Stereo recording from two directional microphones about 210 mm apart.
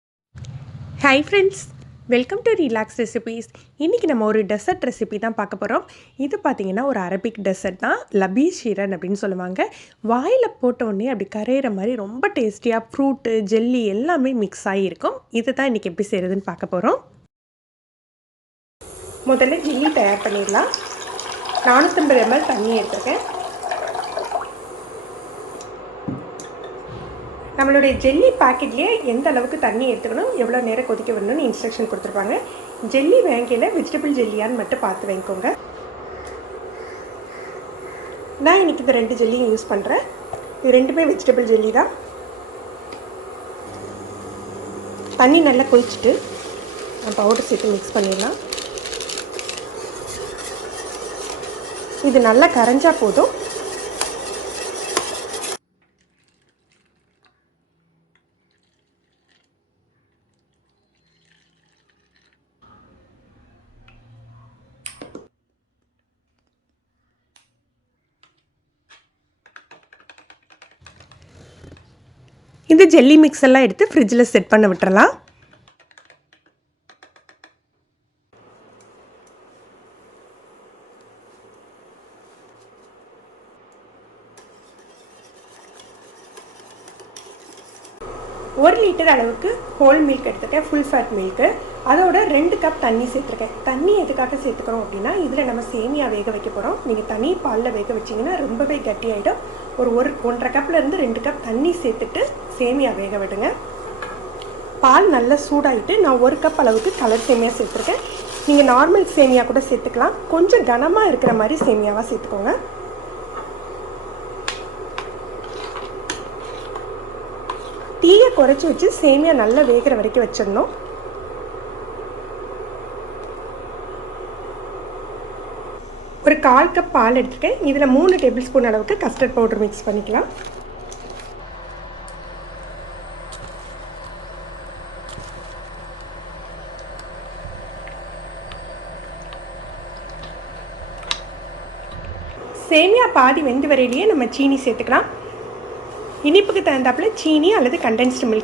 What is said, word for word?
Hi friends, welcome to relax recipes. இன்றைக்கி நம்ம ஒரு டெசர்ட் ரெசிபி தான் பார்க்க போகிறோம். இது பார்த்திங்கன்னா ஒரு அரபிக் டெசர்ட் தான், லபீ ஷீரன் அப்படின்னு சொல்லுவாங்க. வாயில் போட்டோடனே அப்படி கரையிற மாதிரி ரொம்ப டேஸ்டியாக ஃப்ரூட்டு ஜெல்லி எல்லாமே மிக்ஸ் ஆகியிருக்கும். இது தான் இன்றைக்கி எப்படி செய்கிறதுன்னு பார்க்க போகிறோம். முதல்ல ஜெல்லி தயார் பண்ணிடலாம். நானூற்றம்பது எம்எல் தண்ணி எடுத்துருக்கேன். நம்மளுடைய ஜெல்லி பேக்கெட்லேயே எந்த அளவுக்கு தண்ணி எடுத்துக்கணும், எவ்வளோ நேரம் கொதிக்க விடணும்னு இன்ஸ்ட்ரக்ஷன் கொடுத்துருப்பாங்க. ஜெல்லி வாங்கியில் வெஜிடபிள் ஜெல்லியான்னு மட்டும் பார்த்து வாங்கிக்கோங்க. நான் இன்றைக்கி இந்த ரெண்டு ஜெல்லியும் யூஸ் பண்ணுறேன். இது ரெண்டுமே வெஜிடபிள் ஜெல்லி தான். தண்ணி நல்லா கொதிச்சுட்டு நம்ம பவுடர் சேர்த்து மிக்ஸ் பண்ணிடலாம். இது நல்லா கரைஞ்சா போதும். இந்த ஜெல்லி மிக்ஸ் எல்லாம் எடுத்து ஃப்ரிட்ஜில் செட் பண்ண விட்டுறலாம். ஒரு லிட்டர் அளவுக்கு ஹோல் மில்க் எடுத்துருக்கேன், ஃபுல் ஃபேட் மில்க்கு. அதோட ரெண்டு கப் தண்ணி சேர்த்துருக்கேன். தண்ணி எதுக்காக சேர்த்துக்கிறோம் அப்படின்னா, இதில் நம்ம சேமியா வேக வைக்க போகிறோம். நீங்கள் தனி பாலில் வேக வச்சிங்கன்னா ரொம்பவே கட்டியாகிடும். ஒரு ஒரு ஒன்றரை கப்லேருந்து ரெண்டு கப் தண்ணி சேர்த்துட்டு சேமியா வேக விடுங்க. பால் நல்லா சூடாகிட்டு நான் ஒரு கப் அளவுக்கு கலர் சேமியா சேர்த்துருக்கேன். நீங்கள் நார்மல் சேமியா கூட சேர்த்துக்கலாம். கொஞ்சம் கனமாக இருக்கிற மாதிரி சேமியாவாக சேர்த்துக்கோங்க. தீயை குறைச்சி வச்சு சேமியா நல்லா வேகிற வரைக்கும் வச்சிடணும். ஒரு கால் கப் பால் எடுத்துருக்கேன். இதில் மூணு டேபிள் ஸ்பூன் அளவுக்கு கஸ்டர்ட் பவுடர் மிக்ஸ் பண்ணிக்கலாம். சேமியா பாதி வெந்து வரையிலேயே நம்ம சீனி சேர்த்துக்கலாம். இனிப்புக்கு தகுந்தாப்புல சீனி அல்லது கண்டென்ஸ்டு மில்க்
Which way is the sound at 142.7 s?
10° right (ahead or behind).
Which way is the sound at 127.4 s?
10° right (ahead or behind).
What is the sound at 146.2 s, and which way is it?
A woman's voice, centre (ahead or behind).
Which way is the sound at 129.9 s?
25° right (ahead or behind).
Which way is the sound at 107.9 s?
15° right (ahead or behind).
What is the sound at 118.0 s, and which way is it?
A woman's voice, 15° right (ahead or behind).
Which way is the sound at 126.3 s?
10° right (ahead or behind).